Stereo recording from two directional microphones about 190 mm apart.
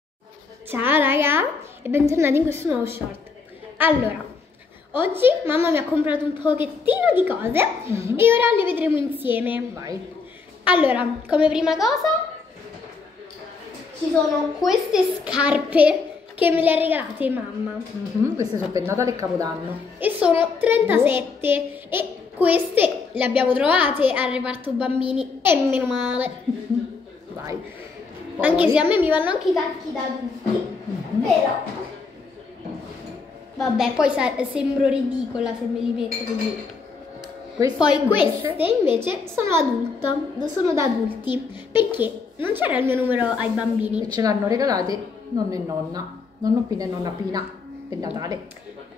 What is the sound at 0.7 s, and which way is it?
A child's voice, 10° right (ahead or behind).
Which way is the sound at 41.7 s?
10° right (ahead or behind).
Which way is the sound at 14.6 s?
Centre (ahead or behind).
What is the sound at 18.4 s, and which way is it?
A woman's voice, 15° right (ahead or behind).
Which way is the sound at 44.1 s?
20° right (ahead or behind).